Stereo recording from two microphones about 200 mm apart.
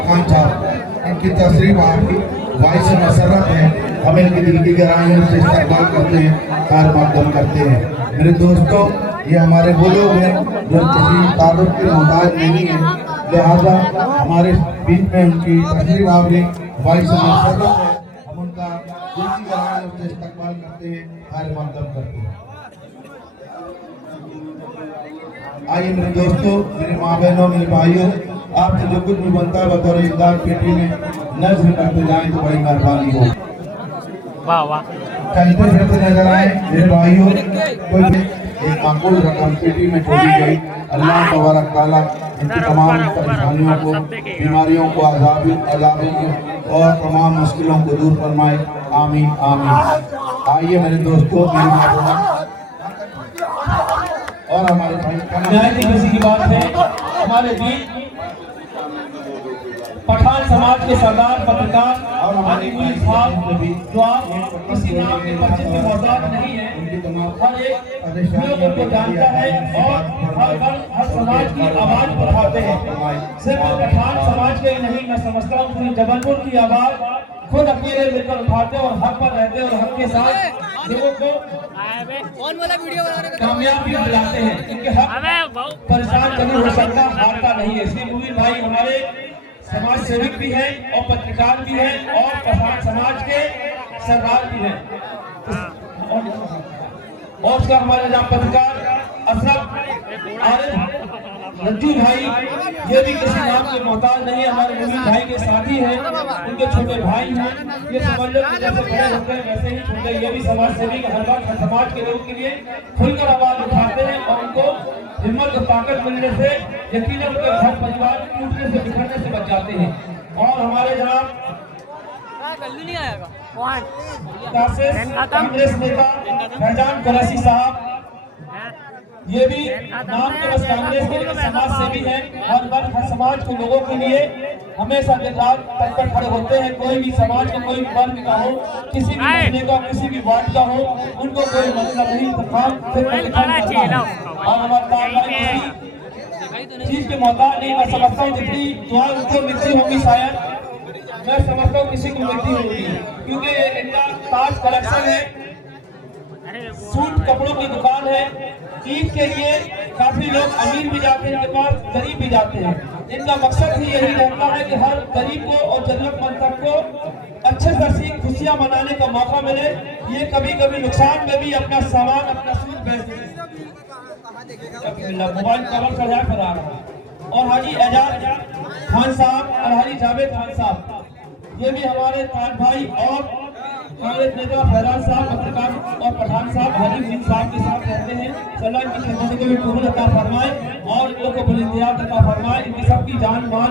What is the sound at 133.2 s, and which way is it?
A man's voice, 25° left (ahead or behind).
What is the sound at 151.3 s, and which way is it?
Speech, 55° right (ahead or behind).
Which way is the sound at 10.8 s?
20° right (ahead or behind).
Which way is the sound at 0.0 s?
55° right (ahead or behind).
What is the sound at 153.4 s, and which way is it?
A man's voice, 55° right (ahead or behind).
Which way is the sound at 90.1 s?
50° left (ahead or behind).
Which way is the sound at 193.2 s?
50° left (ahead or behind).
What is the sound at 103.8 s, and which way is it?
Speech, 60° left (ahead or behind).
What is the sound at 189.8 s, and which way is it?
A man's voice, 35° left (ahead or behind).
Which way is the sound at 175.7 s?
30° left (ahead or behind).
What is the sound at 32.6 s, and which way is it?
A man's voice, 25° left (ahead or behind).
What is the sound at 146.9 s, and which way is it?
A man's voice, 10° left (ahead or behind).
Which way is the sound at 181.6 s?
25° left (ahead or behind).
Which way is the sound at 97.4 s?
50° left (ahead or behind).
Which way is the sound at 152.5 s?
35° right (ahead or behind).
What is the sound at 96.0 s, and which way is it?
Chatter, 55° left (ahead or behind).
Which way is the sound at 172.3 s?
50° left (ahead or behind).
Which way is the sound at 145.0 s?
5° left (ahead or behind).